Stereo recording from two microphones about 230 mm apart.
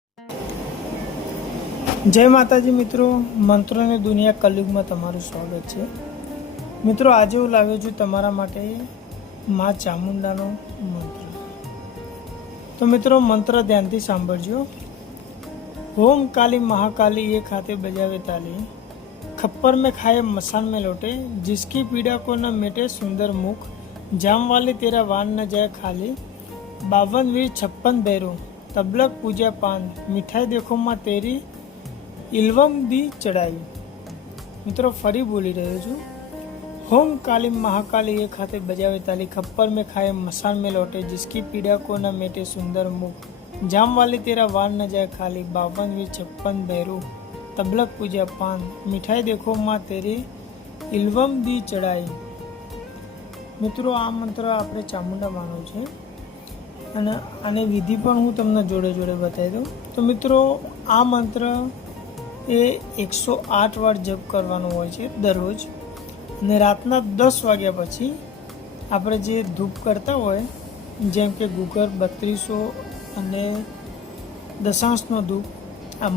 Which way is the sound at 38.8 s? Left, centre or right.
Left.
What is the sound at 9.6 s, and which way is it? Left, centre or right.
Speech, left.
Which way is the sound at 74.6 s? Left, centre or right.
Left.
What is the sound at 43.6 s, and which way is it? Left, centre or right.
Speech, left.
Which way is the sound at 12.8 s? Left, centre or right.
Left.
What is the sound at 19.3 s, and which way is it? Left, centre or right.
Speech, left.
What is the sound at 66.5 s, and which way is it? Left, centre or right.
Speech, left.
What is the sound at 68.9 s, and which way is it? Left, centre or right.
Speech, left.